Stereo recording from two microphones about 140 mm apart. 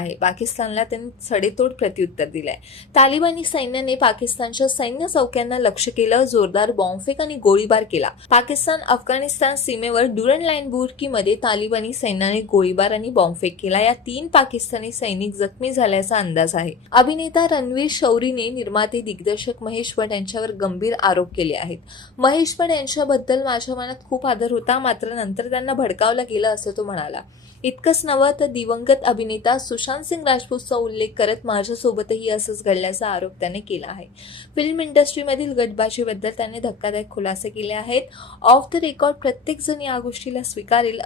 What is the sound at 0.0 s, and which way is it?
A woman's voice, 50° left (ahead or behind).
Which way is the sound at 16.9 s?
35° left (ahead or behind).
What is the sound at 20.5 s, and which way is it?
Speech, 25° left (ahead or behind).